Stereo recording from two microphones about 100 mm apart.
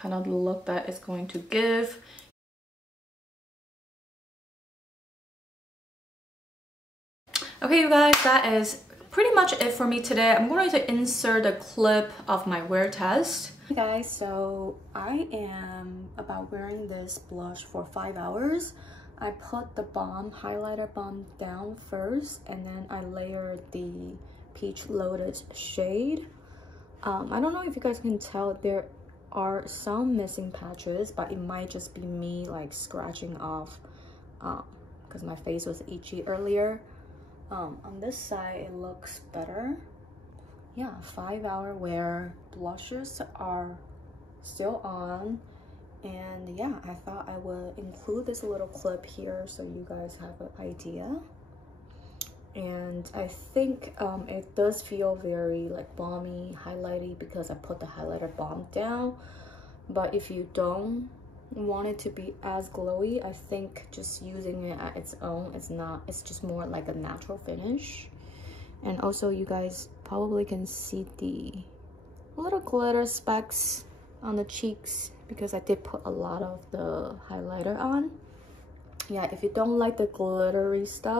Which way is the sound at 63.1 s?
65° right (ahead or behind).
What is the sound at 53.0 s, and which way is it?
A woman's voice, 65° right (ahead or behind).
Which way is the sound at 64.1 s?
90° right.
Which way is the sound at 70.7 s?
75° right (ahead or behind).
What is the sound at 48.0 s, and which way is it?
Speech, 85° right.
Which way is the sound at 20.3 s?
60° right (ahead or behind).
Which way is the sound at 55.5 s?
70° right (ahead or behind).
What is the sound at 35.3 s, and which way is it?
Speech, 60° right (ahead or behind).